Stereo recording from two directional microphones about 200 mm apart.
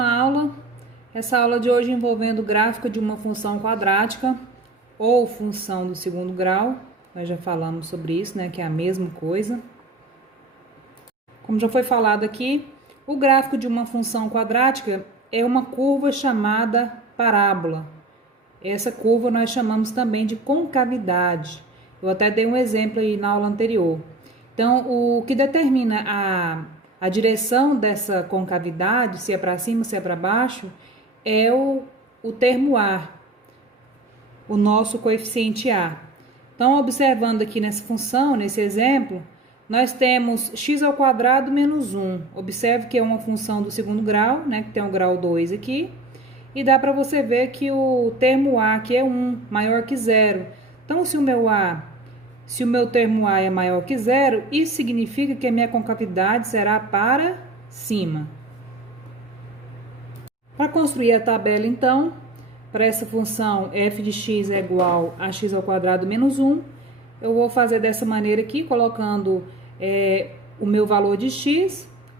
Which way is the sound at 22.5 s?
30° right (ahead or behind).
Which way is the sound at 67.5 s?
30° right (ahead or behind).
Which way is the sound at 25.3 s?
30° right (ahead or behind).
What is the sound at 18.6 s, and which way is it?
A woman's voice, 30° right (ahead or behind).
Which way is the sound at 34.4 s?
35° right (ahead or behind).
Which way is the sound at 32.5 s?
30° right (ahead or behind).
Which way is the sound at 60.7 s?
30° right (ahead or behind).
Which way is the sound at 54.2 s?
30° right (ahead or behind).